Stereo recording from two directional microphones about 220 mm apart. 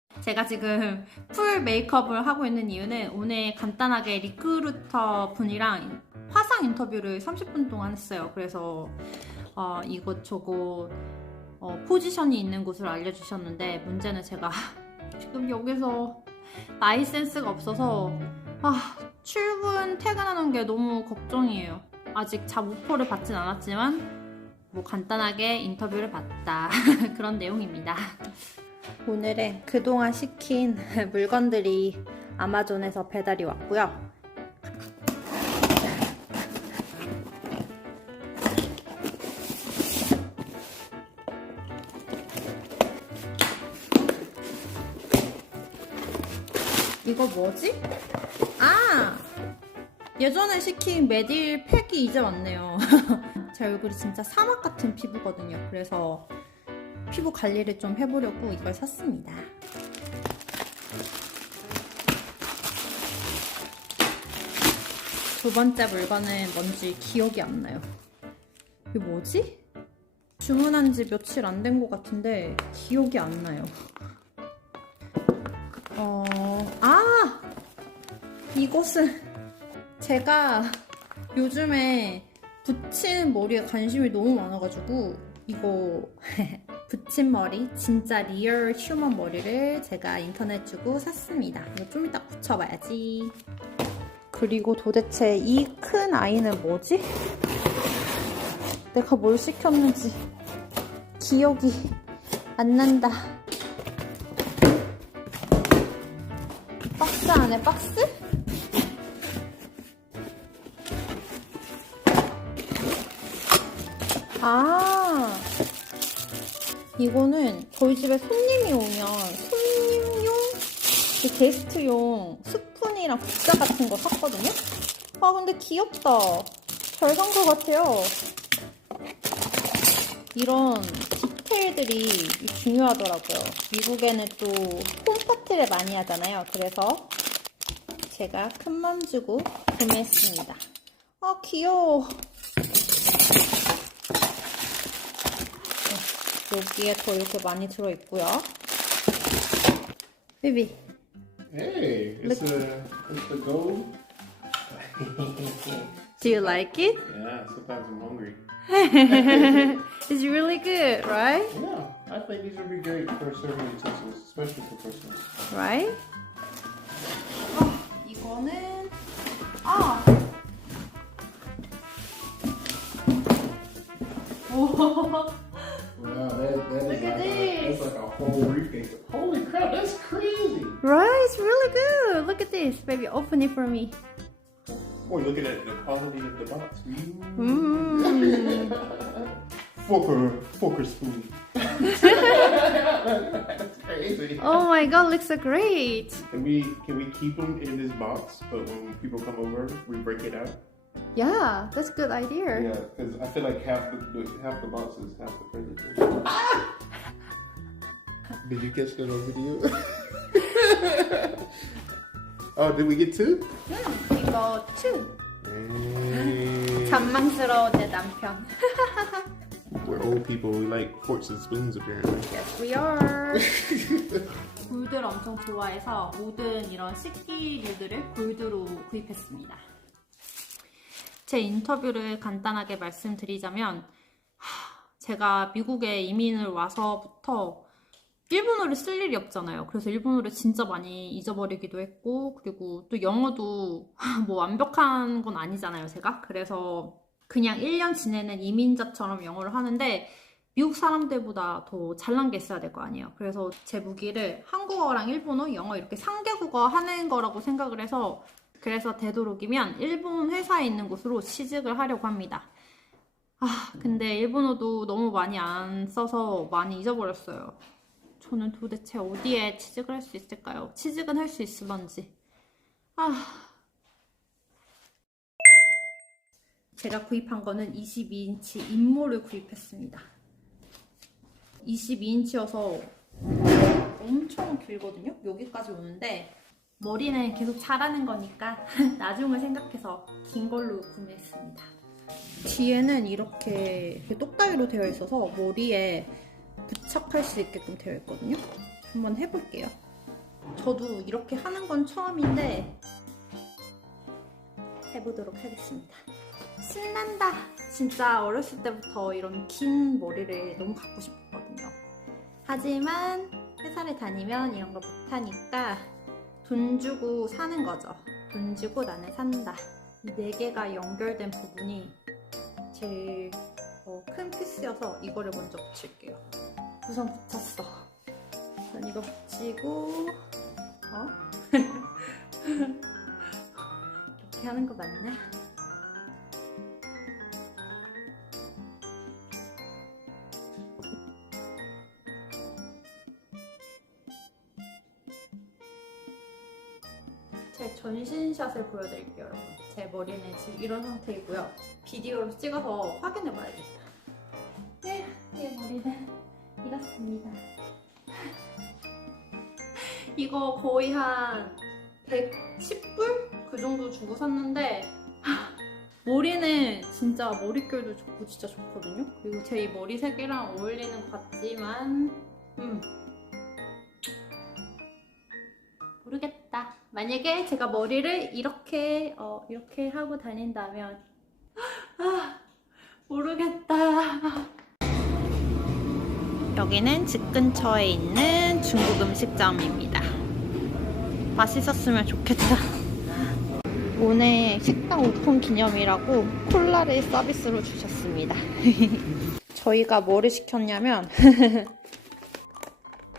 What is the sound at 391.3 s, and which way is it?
Speech, 5° left (ahead or behind).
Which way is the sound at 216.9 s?
5° left (ahead or behind).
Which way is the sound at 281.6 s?
Centre (ahead or behind).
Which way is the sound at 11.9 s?
Centre (ahead or behind).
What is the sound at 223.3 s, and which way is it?
Speech, 30° right (ahead or behind).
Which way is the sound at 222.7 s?
5° left (ahead or behind).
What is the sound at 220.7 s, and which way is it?
Speech, 20° right (ahead or behind).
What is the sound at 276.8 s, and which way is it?
Speech, centre (ahead or behind).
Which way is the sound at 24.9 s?
Centre (ahead or behind).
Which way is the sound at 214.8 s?
5° left (ahead or behind).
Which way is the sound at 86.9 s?
45° left (ahead or behind).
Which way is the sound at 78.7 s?
45° left (ahead or behind).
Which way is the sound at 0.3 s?
Centre (ahead or behind).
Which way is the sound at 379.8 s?
5° right (ahead or behind).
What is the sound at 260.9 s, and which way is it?
Speech, centre (ahead or behind).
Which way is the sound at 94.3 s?
5° left (ahead or behind).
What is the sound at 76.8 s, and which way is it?
A woman's voice, 45° left (ahead or behind).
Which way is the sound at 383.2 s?
5° right (ahead or behind).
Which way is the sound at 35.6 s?
Centre (ahead or behind).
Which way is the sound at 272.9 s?
5° left (ahead or behind).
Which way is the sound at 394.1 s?
15° left (ahead or behind).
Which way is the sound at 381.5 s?
5° right (ahead or behind).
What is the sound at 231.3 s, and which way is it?
A woman's voice, centre (ahead or behind).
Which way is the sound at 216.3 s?
20° right (ahead or behind).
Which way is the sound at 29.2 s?
5° left (ahead or behind).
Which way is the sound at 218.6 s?
Centre (ahead or behind).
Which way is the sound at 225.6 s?
10° left (ahead or behind).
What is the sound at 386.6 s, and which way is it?
Speech, 5° left (ahead or behind).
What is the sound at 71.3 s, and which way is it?
A woman's voice, 45° left (ahead or behind).